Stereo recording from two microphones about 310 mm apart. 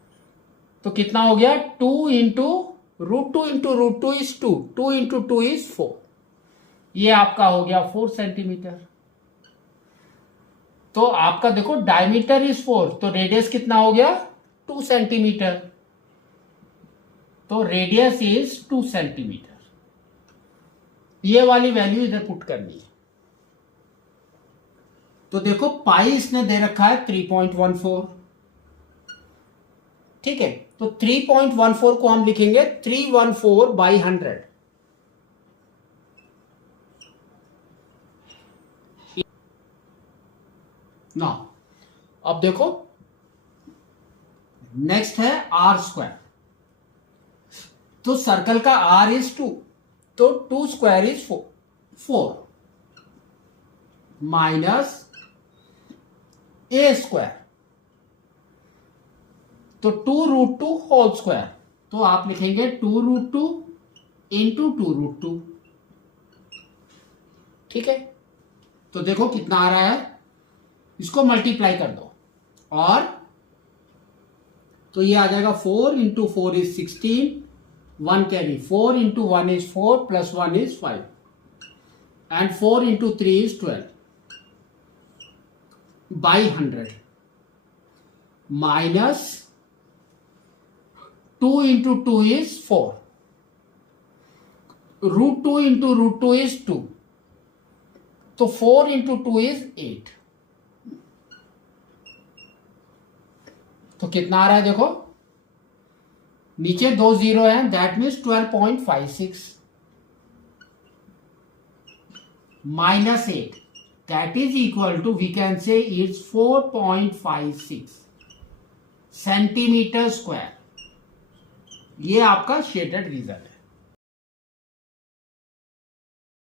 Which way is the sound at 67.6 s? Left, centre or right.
Centre.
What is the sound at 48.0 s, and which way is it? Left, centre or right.
Speech, centre.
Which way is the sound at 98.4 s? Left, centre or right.
Centre.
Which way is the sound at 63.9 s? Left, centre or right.
Centre.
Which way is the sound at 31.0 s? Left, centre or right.
Centre.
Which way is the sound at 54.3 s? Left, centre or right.
Centre.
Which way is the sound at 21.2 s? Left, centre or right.
Centre.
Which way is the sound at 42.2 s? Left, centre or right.
Centre.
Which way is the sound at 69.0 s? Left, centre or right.
Centre.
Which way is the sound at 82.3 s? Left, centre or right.
Centre.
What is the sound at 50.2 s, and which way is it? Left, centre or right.
Speech, centre.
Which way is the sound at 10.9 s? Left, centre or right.
Centre.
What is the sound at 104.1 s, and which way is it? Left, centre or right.
Speech, centre.